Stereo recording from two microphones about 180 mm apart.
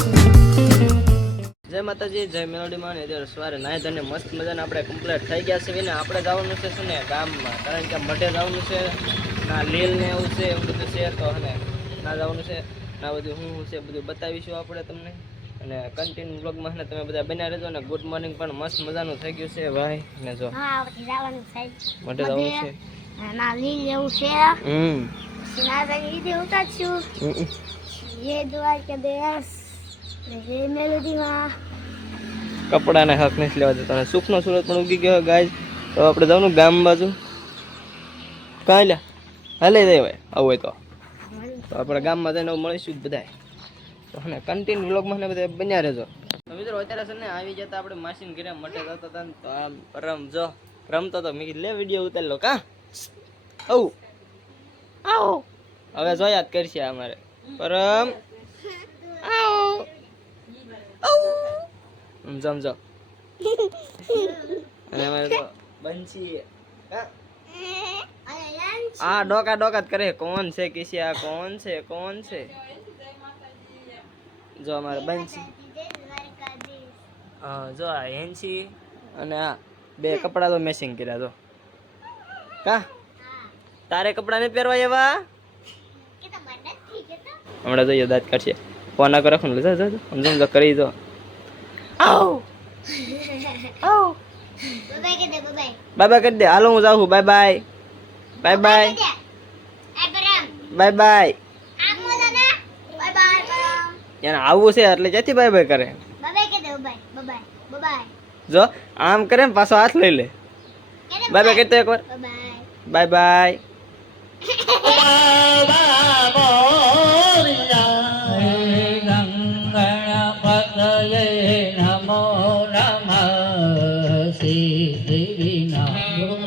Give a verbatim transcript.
જય માતાજી, જય મેલોડીમાં. અત્યારે સવારે નાહી ધોઈને મસ્ત મજાના આપણે કમ્પ્લીટ થઈ ગયા છે ને આપણે જવાનું છે ને ગામમાં, કારણ કે મઢે જવાનું છે ના લીલ ને એવું છે એવું બધું છે તો ને ના જવાનું છે ના બધું હું છે બધું બતાવીશું આપણે તમને અને કન્ટિન્યુ વ્લોગમાં ને તમે બધા બન્યા રહેજો. ને ગુડ મોર્નિંગ પણ મસ્ત મજાનું થઈ ગયું છે ભાઈ ને જો હા જવાનું છે મઢે જવાનું છે ના લીલ એવું છે હમ ના જાની વિડિયો ઉતારશું ये दुआ के देश ये मेलोडी માં કપડા ને હક નથી લેવા દેતા. સુખનો સુરત પણ ઉગી ગયો ગાઈસ. તો આપણે જવાનું ગામ બાજુ કાઈ લે હાલે જાય ભાઈ આવું હોય તો તો આપણે ગામમાં જઈને મળીશું બધા. તો ને કન્ટિન્યુ વ્લોગમાં ને બધા બન્યા રહેજો. તો મિત્રો અત્યારે છે ને આવી જતા આપણે માસીન ઘરે મટે જતા હતા તો આમ રમ જો રમતો તો મેં લે વિડિયો ઉતાર લો કા આવ આવ હવે જો યાદ કરશે અમારે પરમ આવ આવ સમજો અને અમારે તો બંસી કા આ ડોકા ડોકા કરે કોણ છે કિસી આ કોણ છે કોણ છે જો અમારે બંસી હા જો આ હેન્સી અને આ બે કપડા તો મેચિંગ કર્યા જો કા તારે કપડા ને પહેરવા એવા હમણાં જોઈએ દાંત કાઢશે ફોન ના રાખો ને જા જા સમજો કરી દો આવ આવ બાય કે દે બાય બાય કરી દે હાલો હું જાઉં bye bye bye bye bye bye આમો દાદા બાય બાય યાર આવું છે એટલે જેથી બાય બાય કરે બાય કે દે બાય બાય બાય જો આમ કરે ને પાછો હાથ લઈ લે બાય બાય કરતો એકવાર બાય બાય નમો નમઃ સિદ્ધિ વિનાયક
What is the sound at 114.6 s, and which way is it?
Baby laughter, 35° right (ahead or behind).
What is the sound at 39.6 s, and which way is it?
Speech, 10° right (ahead or behind).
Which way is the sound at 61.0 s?
10° right (ahead or behind).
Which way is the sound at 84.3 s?
5° right (ahead or behind).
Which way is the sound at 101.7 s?
35° right (ahead or behind).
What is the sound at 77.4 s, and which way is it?
A man's voice, 15° right (ahead or behind).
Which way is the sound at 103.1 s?
60° right (ahead or behind).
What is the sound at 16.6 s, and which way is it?
Speech, centre (ahead or behind).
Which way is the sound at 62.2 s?
5° right (ahead or behind).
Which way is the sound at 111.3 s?
5° right (ahead or behind).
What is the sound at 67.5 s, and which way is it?
Goat, 5° right (ahead or behind).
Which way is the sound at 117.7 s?
55° left (ahead or behind).